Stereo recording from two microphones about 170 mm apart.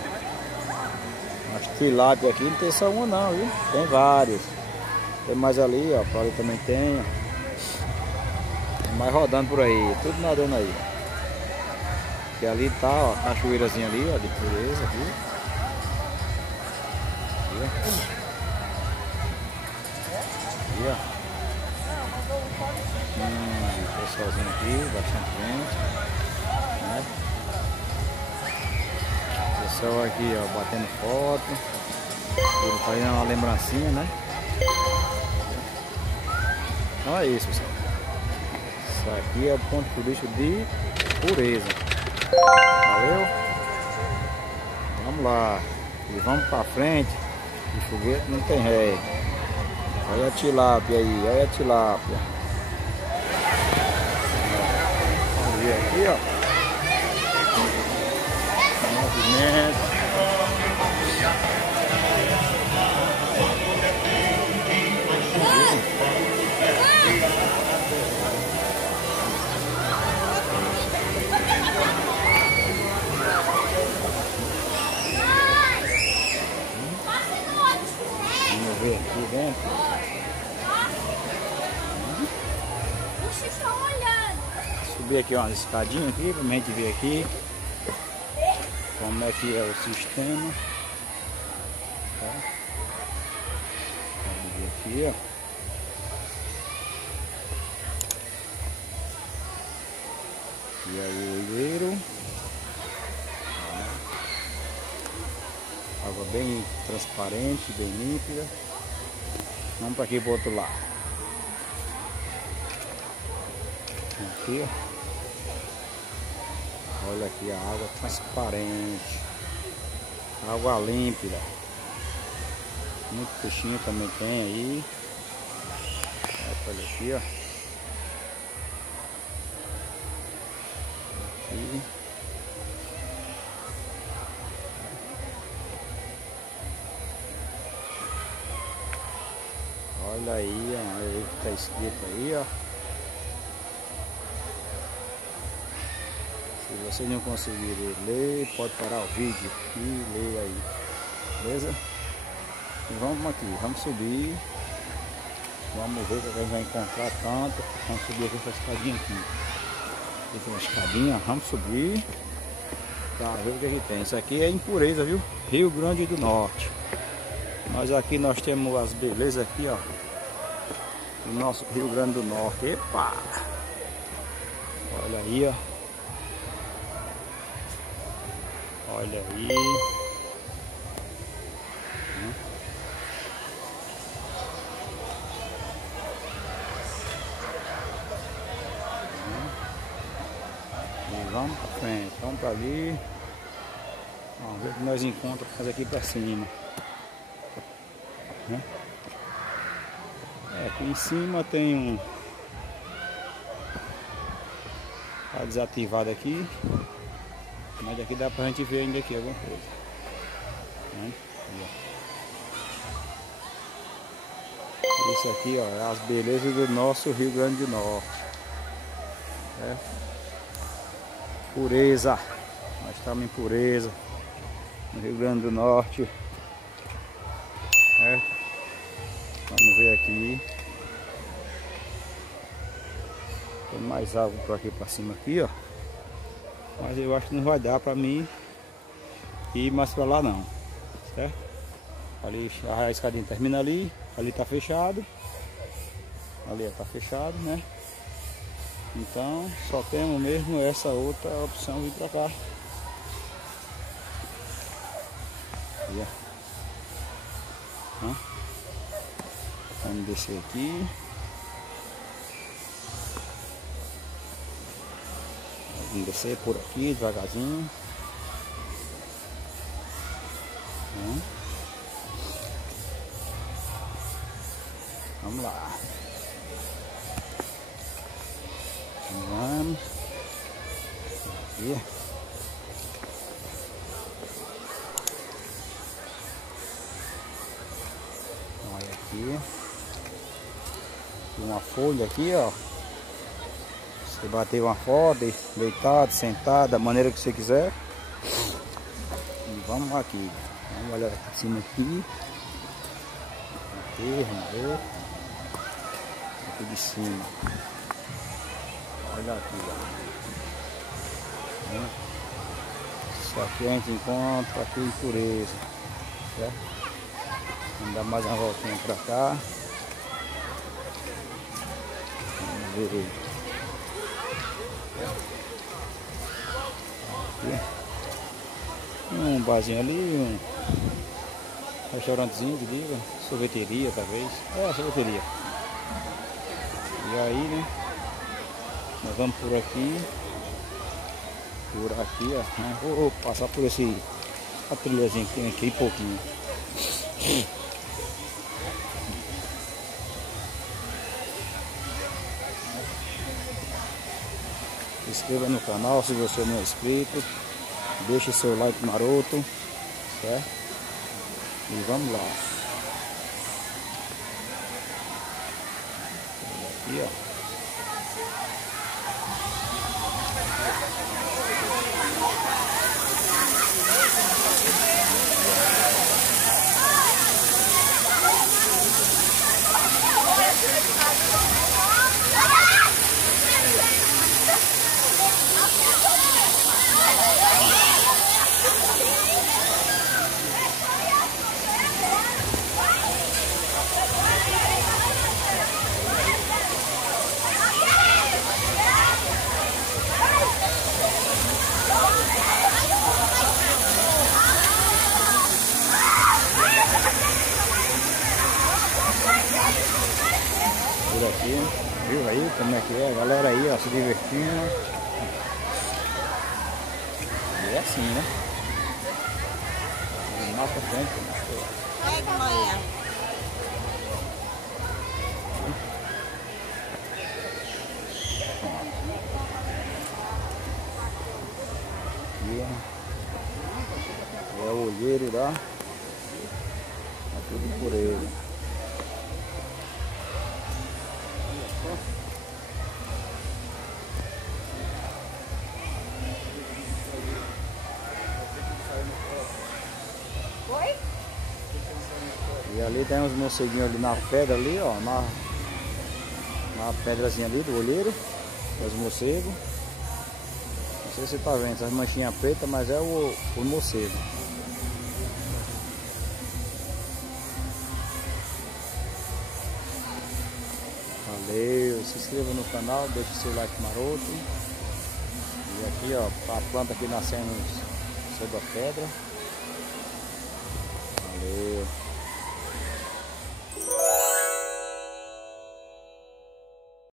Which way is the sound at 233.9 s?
5° right (ahead or behind).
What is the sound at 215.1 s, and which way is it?
Speech, 30° left (ahead or behind).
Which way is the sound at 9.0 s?
5° left (ahead or behind).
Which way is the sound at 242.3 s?
30° left (ahead or behind).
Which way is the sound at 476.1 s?
20° left (ahead or behind).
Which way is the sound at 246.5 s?
25° left (ahead or behind).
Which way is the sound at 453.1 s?
20° left (ahead or behind).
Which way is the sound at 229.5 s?
Centre (ahead or behind).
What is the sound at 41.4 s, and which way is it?
Speech, 5° left (ahead or behind).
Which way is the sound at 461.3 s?
25° left (ahead or behind).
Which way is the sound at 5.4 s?
25° left (ahead or behind).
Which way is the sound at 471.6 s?
15° left (ahead or behind).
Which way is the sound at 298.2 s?
15° left (ahead or behind).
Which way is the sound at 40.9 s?
Centre (ahead or behind).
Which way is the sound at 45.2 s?
10° left (ahead or behind).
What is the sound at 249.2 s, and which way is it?
Speech, 35° left (ahead or behind).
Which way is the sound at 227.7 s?
Centre (ahead or behind).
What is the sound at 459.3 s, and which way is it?
Speech, 30° left (ahead or behind).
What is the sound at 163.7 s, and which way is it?
Speech, 25° left (ahead or behind).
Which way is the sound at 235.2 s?
10° left (ahead or behind).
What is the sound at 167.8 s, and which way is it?
Speech, 40° left (ahead or behind).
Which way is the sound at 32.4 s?
Centre (ahead or behind).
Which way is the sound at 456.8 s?
25° left (ahead or behind).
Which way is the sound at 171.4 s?
20° left (ahead or behind).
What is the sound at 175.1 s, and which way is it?
Speech, 45° left (ahead or behind).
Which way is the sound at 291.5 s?
25° left (ahead or behind).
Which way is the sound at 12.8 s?
5° left (ahead or behind).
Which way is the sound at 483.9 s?
Centre (ahead or behind).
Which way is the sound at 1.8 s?
25° left (ahead or behind).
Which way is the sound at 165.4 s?
35° left (ahead or behind).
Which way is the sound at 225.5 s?
5° right (ahead or behind).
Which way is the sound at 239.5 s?
40° left (ahead or behind).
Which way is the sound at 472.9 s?
20° left (ahead or behind).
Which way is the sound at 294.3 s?
15° left (ahead or behind).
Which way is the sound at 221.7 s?
20° left (ahead or behind).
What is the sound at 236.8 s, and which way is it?
Speech, 45° left (ahead or behind).